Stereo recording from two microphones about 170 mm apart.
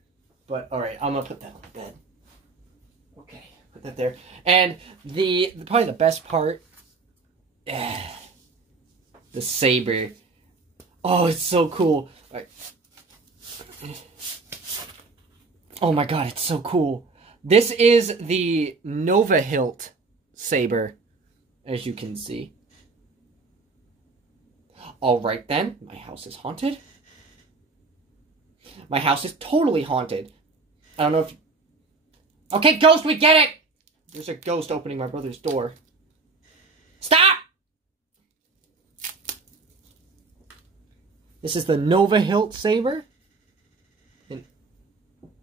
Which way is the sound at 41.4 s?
30° right (ahead or behind).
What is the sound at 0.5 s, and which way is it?
Speech, 40° right (ahead or behind).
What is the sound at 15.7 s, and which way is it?
Speech, 35° right (ahead or behind).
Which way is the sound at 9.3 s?
35° right (ahead or behind).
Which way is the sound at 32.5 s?
30° right (ahead or behind).